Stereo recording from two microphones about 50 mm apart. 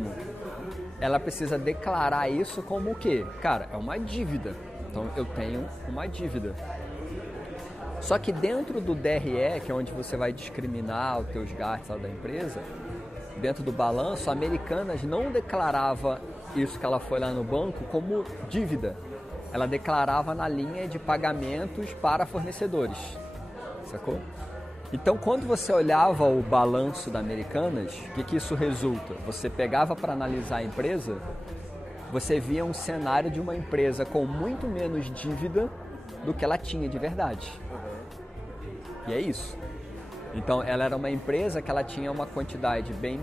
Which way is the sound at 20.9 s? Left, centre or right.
Left.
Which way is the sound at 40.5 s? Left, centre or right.
Centre.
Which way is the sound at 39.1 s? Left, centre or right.
Centre.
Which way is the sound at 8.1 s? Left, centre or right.
Centre.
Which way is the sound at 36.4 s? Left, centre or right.
Centre.